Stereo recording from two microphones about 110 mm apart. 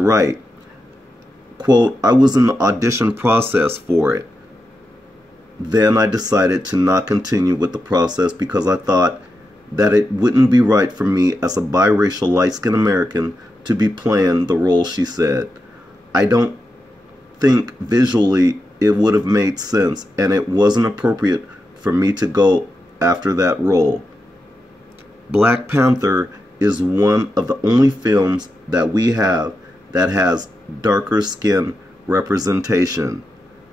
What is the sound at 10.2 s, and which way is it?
Speech, 40° right (ahead or behind).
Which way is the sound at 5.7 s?
35° right (ahead or behind).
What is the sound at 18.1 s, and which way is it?
Speech, 35° right (ahead or behind).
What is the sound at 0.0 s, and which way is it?
Speech, 30° right (ahead or behind).